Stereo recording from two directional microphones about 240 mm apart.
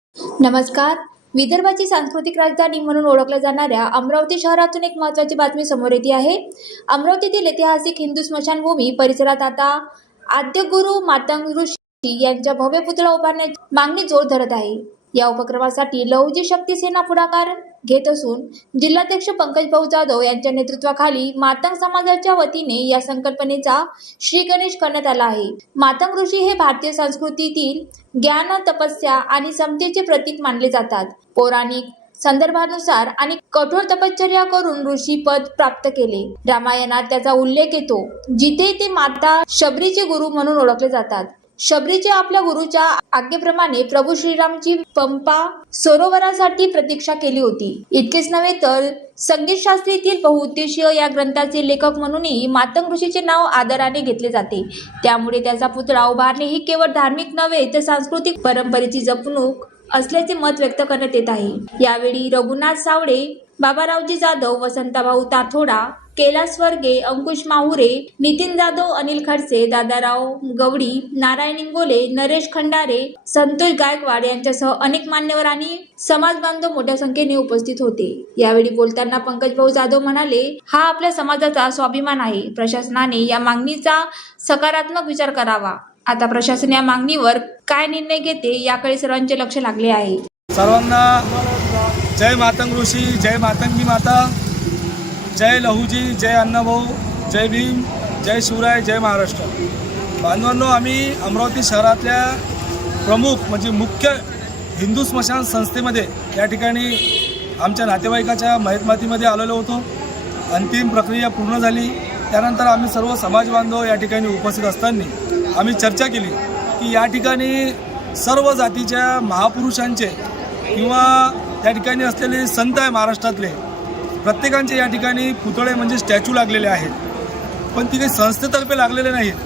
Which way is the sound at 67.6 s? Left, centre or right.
Centre.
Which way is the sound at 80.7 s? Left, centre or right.
Centre.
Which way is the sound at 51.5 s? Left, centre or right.
Left.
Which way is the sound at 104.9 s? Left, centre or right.
Centre.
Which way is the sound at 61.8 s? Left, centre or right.
Centre.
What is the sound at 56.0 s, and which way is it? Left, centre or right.
A woman's voice, centre.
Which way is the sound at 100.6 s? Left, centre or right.
Centre.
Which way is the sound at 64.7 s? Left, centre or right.
Centre.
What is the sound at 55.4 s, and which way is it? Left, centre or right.
A woman's voice, left.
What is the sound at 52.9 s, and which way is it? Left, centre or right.
Speech, centre.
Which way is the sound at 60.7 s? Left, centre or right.
Centre.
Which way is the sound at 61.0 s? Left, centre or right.
Left.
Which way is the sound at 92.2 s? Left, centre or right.
Centre.